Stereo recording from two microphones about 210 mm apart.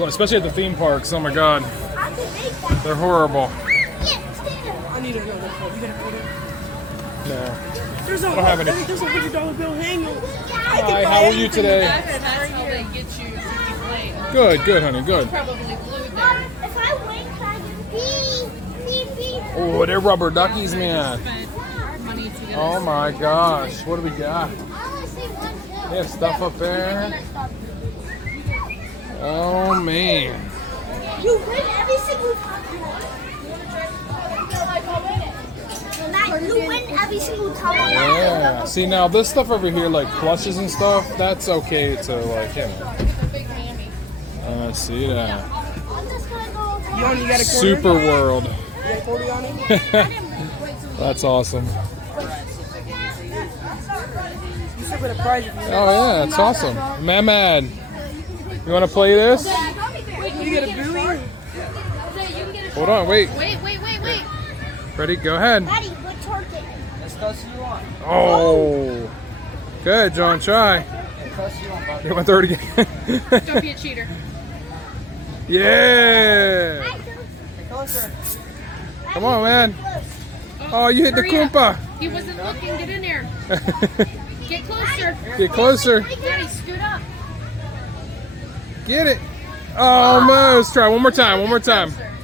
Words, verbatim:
Especially at the theme parks. Oh my god. They're horrible. I need a real one. You got a photo? No. There's a, I don't have any. There's a one hundred dollar bill hanging. Hi, how are you today? That's how they get you to be playing. Good, good, honey, good. Probably glued there. If I win, can I Oh, they're rubber duckies, man. Oh my gosh. What do we got? They have stuff up there. Oh man. You win every single time. You win every single time. Yeah. See, now this stuff over here, like plushes and stuff, that's okay to like, you know. I see that. Super World. That's awesome. Oh yeah, that's awesome. Mamad, you want to play this? Hold on, wait. Wait, wait, wait, wait. Ready? Go ahead. Oh, good, John. Try. You want to throw it again? Don't be a cheater. Yeah. Come on, man. Oh, you hit the Koompa. He wasn't looking. Get in there. Get closer. Get closer. Daddy, scoot up. Get it. Almost. Try one more time. One more time.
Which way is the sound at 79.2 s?
15° right (ahead or behind).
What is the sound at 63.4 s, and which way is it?
Music, 60° left (ahead or behind).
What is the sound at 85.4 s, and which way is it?
Speech, 15° right (ahead or behind).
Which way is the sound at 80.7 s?
15° right (ahead or behind).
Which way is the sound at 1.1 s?
5° left (ahead or behind).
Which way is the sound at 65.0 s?
10° right (ahead or behind).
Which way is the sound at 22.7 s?
10° left (ahead or behind).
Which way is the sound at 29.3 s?
25° left (ahead or behind).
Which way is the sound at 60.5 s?
45° right (ahead or behind).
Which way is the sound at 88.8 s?
15° right (ahead or behind).